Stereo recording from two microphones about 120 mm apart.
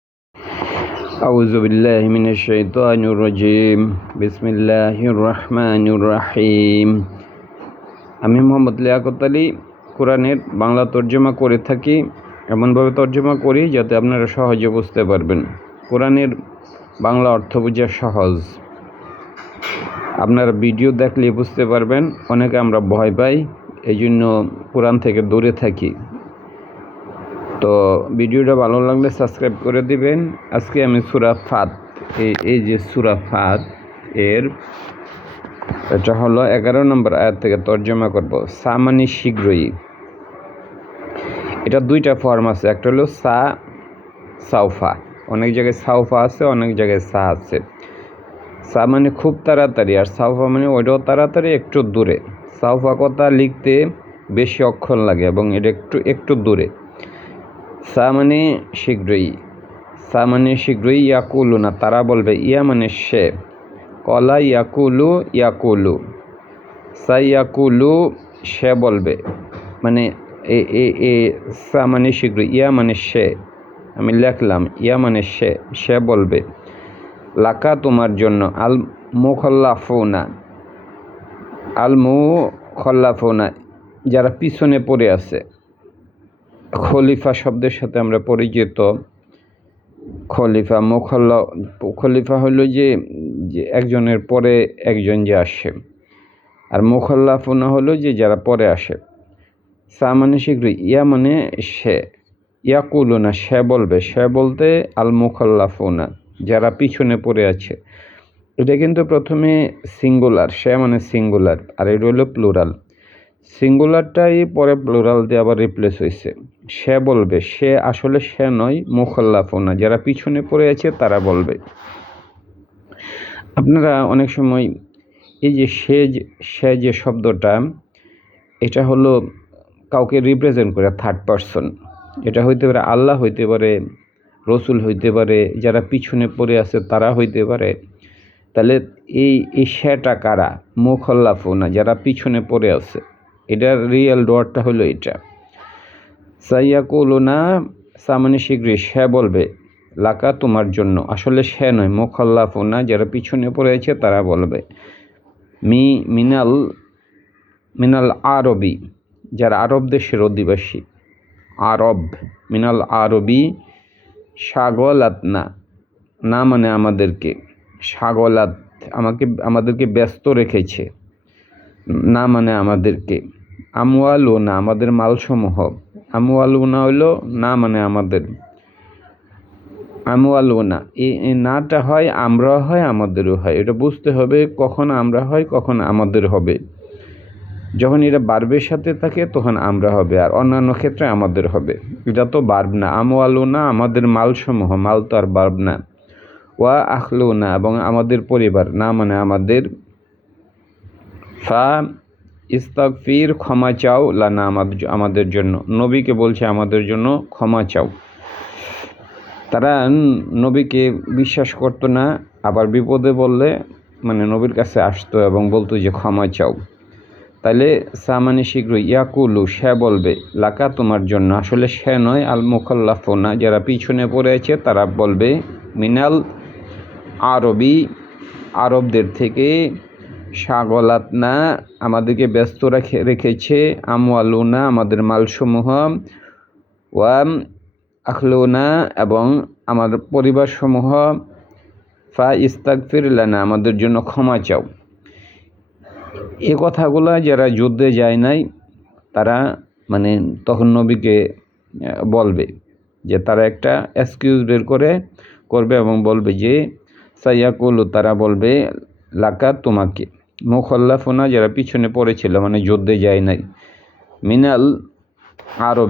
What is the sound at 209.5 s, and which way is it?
Speech, 20° left (ahead or behind).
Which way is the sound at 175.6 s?
20° left (ahead or behind).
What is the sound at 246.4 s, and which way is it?
Speech, 20° left (ahead or behind).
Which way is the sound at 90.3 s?
10° left (ahead or behind).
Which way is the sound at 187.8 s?
15° left (ahead or behind).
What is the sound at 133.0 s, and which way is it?
Speech, 15° left (ahead or behind).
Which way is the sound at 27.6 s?
25° left (ahead or behind).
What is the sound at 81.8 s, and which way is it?
Speech, 10° left (ahead or behind).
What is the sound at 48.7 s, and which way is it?
Speech, 15° left (ahead or behind).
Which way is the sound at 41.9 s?
15° left (ahead or behind).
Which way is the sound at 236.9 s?
20° left (ahead or behind).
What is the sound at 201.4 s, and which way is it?
Speech, 15° left (ahead or behind).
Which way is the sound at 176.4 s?
15° left (ahead or behind).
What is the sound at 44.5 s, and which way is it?
Speech, 10° left (ahead or behind).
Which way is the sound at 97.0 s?
10° left (ahead or behind).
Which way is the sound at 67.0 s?
15° left (ahead or behind).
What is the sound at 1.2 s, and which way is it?
Speech, 20° left (ahead or behind).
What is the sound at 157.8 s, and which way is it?
A man's voice, 20° left (ahead or behind).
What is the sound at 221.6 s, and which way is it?
Speech, 15° left (ahead or behind).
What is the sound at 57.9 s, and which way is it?
Speech, 15° left (ahead or behind).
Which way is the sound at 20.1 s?
25° left (ahead or behind).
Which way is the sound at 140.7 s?
5° left (ahead or behind).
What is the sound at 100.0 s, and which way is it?
Speech, 10° left (ahead or behind).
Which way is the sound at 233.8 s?
5° left (ahead or behind).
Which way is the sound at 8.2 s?
20° left (ahead or behind).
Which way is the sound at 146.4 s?
15° left (ahead or behind).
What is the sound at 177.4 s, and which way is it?
A man's voice, 20° left (ahead or behind).